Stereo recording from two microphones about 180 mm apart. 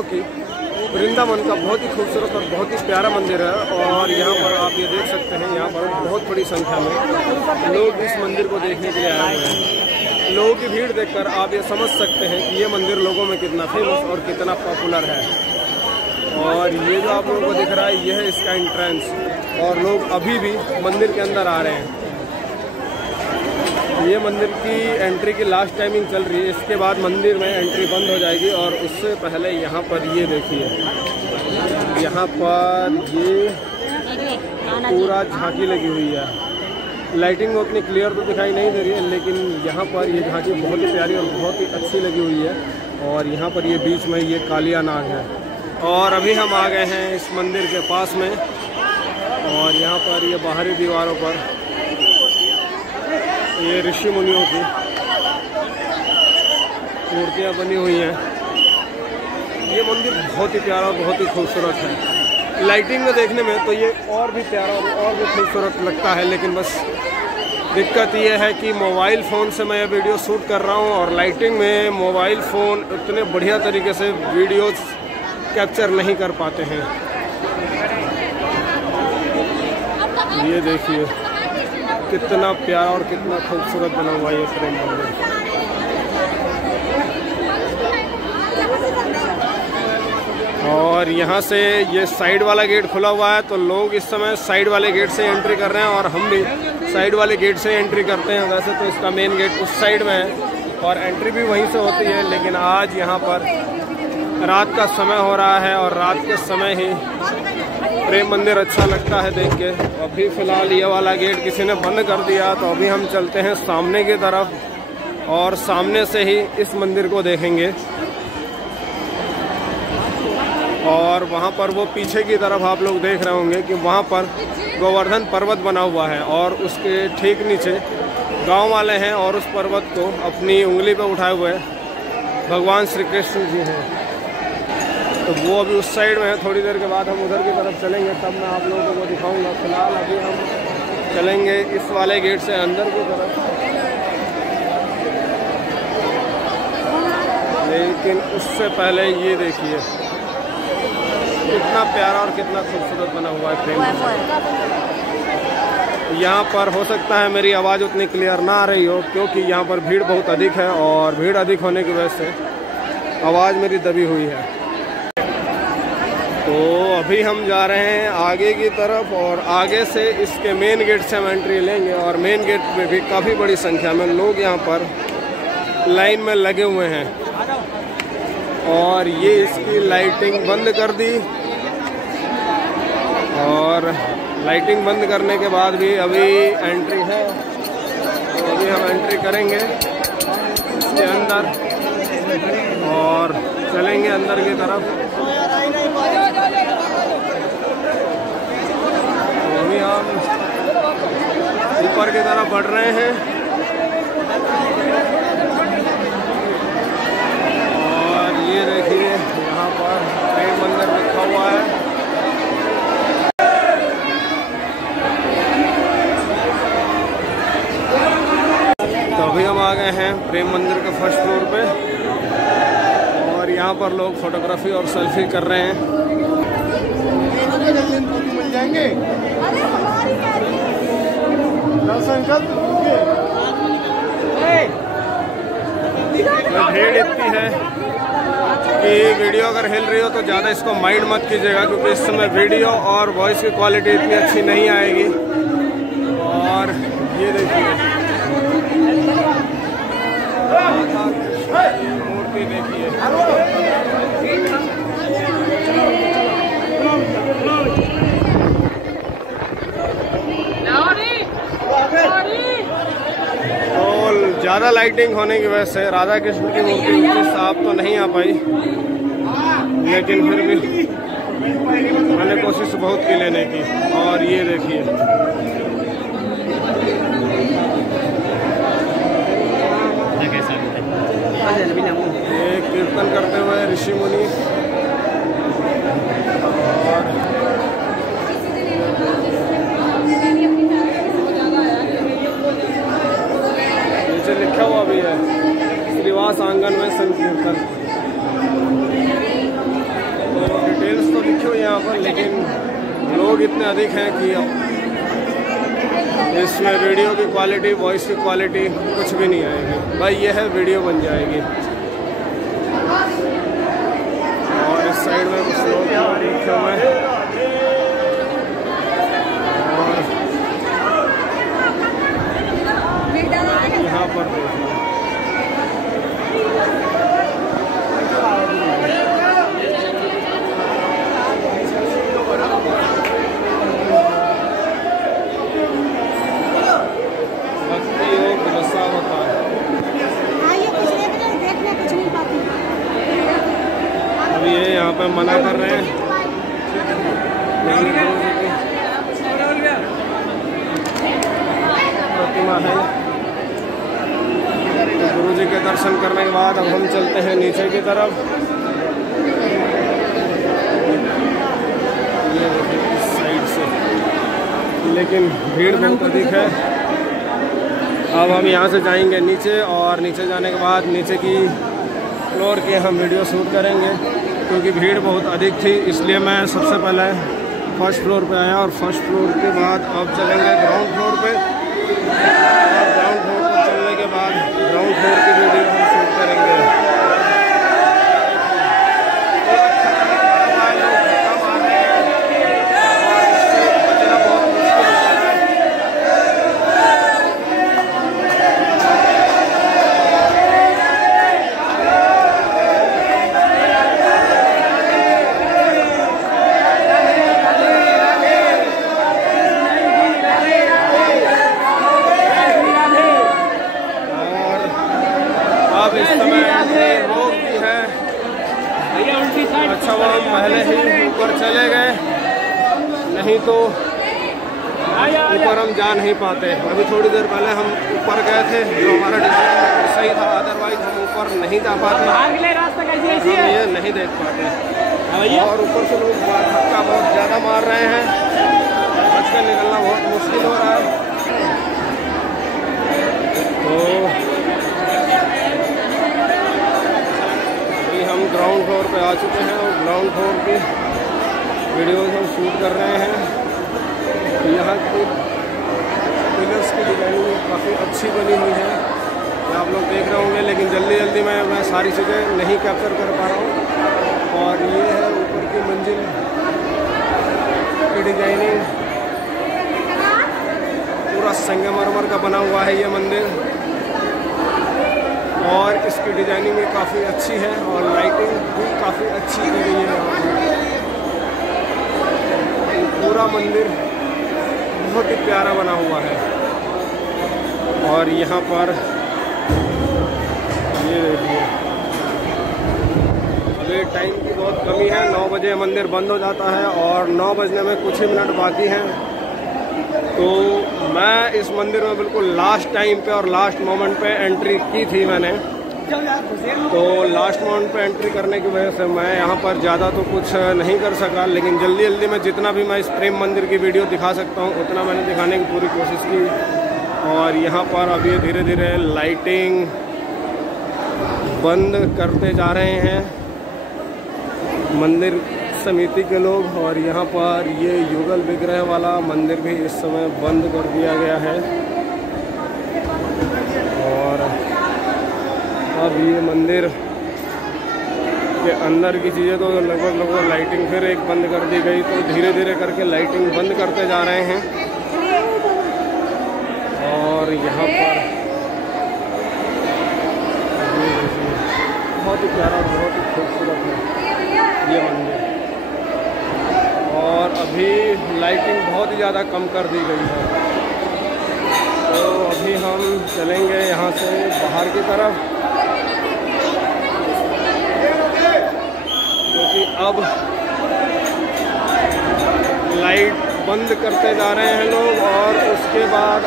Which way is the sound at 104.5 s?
5° right (ahead or behind).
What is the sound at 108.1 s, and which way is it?
Speech, 5° left (ahead or behind).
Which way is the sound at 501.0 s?
10° left (ahead or behind).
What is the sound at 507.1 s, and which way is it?
Speech, centre (ahead or behind).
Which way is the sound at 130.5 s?
Centre (ahead or behind).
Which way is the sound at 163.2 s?
5° left (ahead or behind).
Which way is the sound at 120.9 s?
Centre (ahead or behind).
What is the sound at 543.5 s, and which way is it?
Speech, centre (ahead or behind).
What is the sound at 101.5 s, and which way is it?
A man's voice, 10° right (ahead or behind).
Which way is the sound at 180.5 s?
10° left (ahead or behind).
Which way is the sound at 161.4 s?
10° left (ahead or behind).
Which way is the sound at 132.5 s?
Centre (ahead or behind).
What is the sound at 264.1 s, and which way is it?
Speech, centre (ahead or behind).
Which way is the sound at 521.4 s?
Centre (ahead or behind).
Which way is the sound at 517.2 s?
Centre (ahead or behind).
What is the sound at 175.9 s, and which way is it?
Speech, centre (ahead or behind).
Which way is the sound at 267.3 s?
Centre (ahead or behind).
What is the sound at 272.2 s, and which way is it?
A man's voice, 5° right (ahead or behind).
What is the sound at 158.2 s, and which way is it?
A man's voice, 15° left (ahead or behind).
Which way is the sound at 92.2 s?
5° left (ahead or behind).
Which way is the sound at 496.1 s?
20° left (ahead or behind).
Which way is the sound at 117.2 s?
Centre (ahead or behind).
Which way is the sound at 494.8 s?
10° right (ahead or behind).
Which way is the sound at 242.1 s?
10° left (ahead or behind).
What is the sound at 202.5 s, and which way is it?
Speech, 5° left (ahead or behind).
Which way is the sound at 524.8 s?
10° left (ahead or behind).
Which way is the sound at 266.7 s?
10° left (ahead or behind).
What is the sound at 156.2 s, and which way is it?
Speech, centre (ahead or behind).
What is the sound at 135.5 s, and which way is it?
Speech, centre (ahead or behind).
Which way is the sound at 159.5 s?
10° left (ahead or behind).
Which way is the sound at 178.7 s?
10° right (ahead or behind).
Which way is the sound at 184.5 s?
5° right (ahead or behind).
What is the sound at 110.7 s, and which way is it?
A man's voice, 5° left (ahead or behind).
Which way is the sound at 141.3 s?
Centre (ahead or behind).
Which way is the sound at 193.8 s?
Centre (ahead or behind).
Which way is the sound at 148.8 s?
5° right (ahead or behind).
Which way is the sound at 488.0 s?
5° right (ahead or behind).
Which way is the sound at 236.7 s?
10° right (ahead or behind).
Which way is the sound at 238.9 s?
Centre (ahead or behind).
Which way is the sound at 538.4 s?
10° right (ahead or behind).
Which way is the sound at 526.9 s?
5° left (ahead or behind).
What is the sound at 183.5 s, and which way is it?
Speech, 5° right (ahead or behind).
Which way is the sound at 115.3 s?
Centre (ahead or behind).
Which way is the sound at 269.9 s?
Centre (ahead or behind).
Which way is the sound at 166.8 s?
5° left (ahead or behind).